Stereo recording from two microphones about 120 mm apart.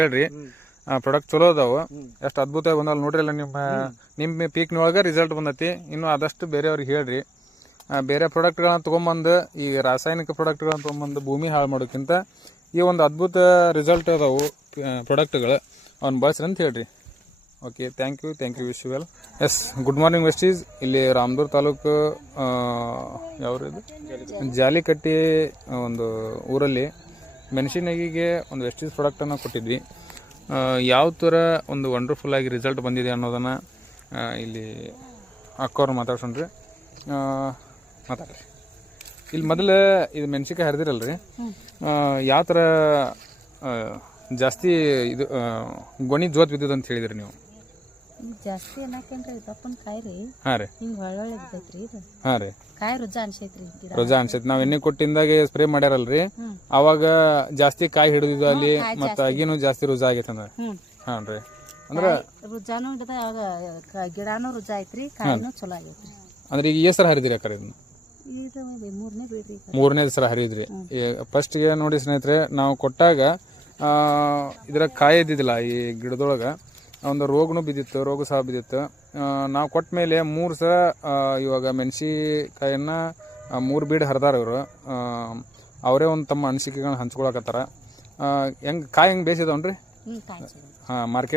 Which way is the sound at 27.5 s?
15° left (ahead or behind).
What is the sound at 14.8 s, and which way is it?
Speech, 90° left.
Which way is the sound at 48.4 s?
30° left (ahead or behind).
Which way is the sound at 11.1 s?
45° left (ahead or behind).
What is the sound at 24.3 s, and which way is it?
Speech, 30° left (ahead or behind).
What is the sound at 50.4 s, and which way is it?
Speech, 15° left (ahead or behind).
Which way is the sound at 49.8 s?
40° left (ahead or behind).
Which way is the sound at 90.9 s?
30° left (ahead or behind).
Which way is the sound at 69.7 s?
40° left (ahead or behind).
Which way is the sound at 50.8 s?
35° left (ahead or behind).